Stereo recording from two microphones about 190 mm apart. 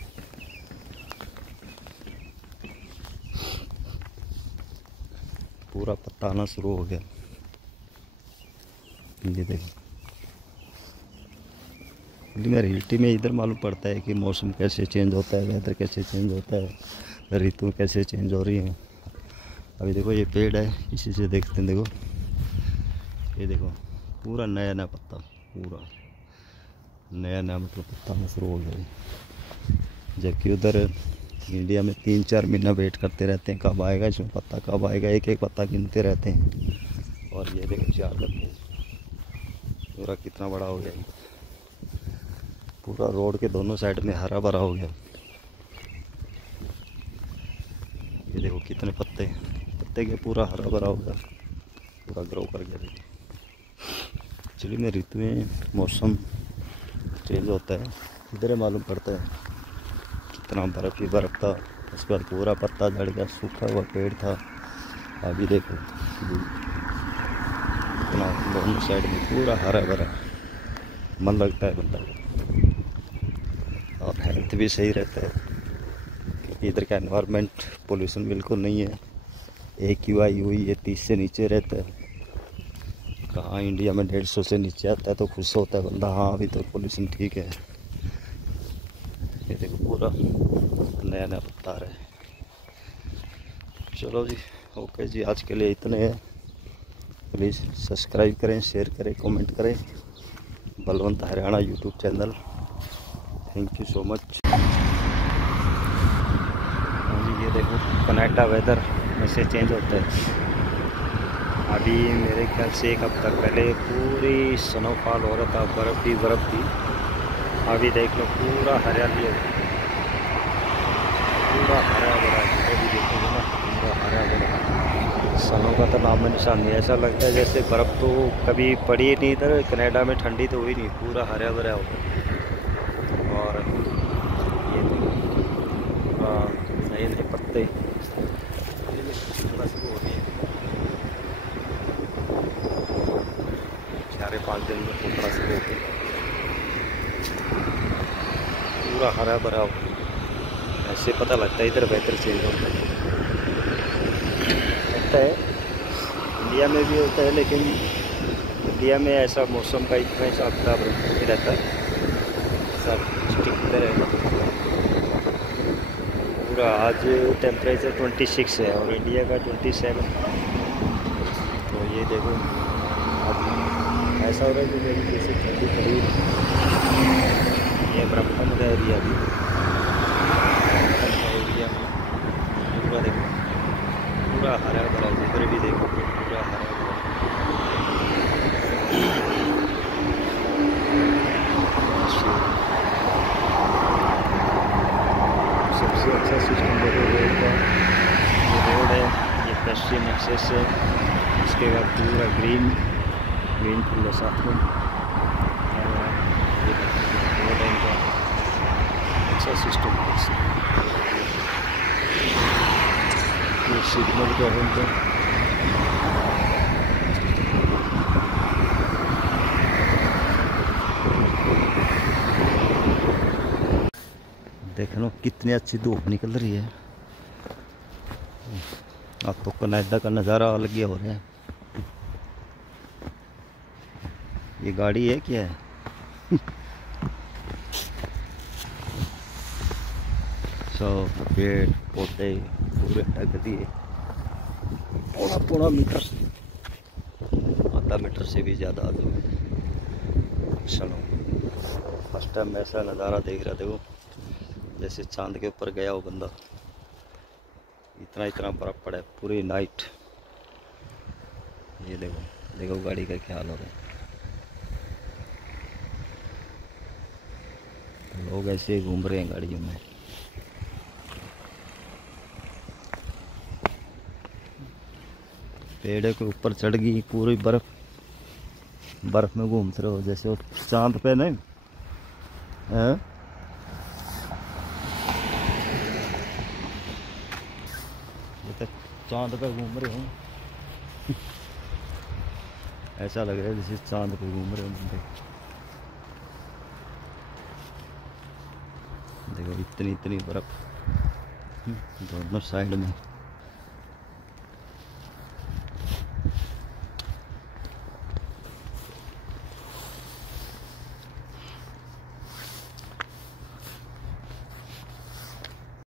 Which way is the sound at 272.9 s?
15° right (ahead or behind).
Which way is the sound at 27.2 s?
Centre (ahead or behind).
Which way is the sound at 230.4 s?
5° left (ahead or behind).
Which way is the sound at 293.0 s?
Centre (ahead or behind).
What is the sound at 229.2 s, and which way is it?
Speech, centre (ahead or behind).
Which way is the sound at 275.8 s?
5° right (ahead or behind).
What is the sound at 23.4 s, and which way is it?
Speech, centre (ahead or behind).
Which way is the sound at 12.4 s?
5° right (ahead or behind).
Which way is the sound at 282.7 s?
15° right (ahead or behind).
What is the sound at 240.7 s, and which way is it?
Speech, 5° left (ahead or behind).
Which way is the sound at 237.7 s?
35° left (ahead or behind).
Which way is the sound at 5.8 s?
Centre (ahead or behind).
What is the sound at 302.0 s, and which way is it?
Speech, centre (ahead or behind).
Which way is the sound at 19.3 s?
10° right (ahead or behind).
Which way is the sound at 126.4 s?
10° right (ahead or behind).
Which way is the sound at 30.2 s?
25° right (ahead or behind).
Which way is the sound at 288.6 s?
Centre (ahead or behind).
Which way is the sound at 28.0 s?
25° right (ahead or behind).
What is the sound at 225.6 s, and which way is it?
Speech, 15° left (ahead or behind).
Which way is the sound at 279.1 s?
15° right (ahead or behind).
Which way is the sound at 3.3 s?
30° right (ahead or behind).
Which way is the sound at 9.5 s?
20° left (ahead or behind).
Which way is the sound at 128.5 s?
10° right (ahead or behind).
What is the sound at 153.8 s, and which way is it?
Vehicle, 45° left (ahead or behind).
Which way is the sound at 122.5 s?
60° left (ahead or behind).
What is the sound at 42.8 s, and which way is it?
Speech, 20° right (ahead or behind).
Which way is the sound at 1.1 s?
15° left (ahead or behind).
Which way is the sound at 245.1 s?
20° left (ahead or behind).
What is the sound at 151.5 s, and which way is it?
Speech, 40° left (ahead or behind).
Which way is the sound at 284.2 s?
20° right (ahead or behind).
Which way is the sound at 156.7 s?
45° left (ahead or behind).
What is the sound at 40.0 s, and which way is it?
Speech, 5° right (ahead or behind).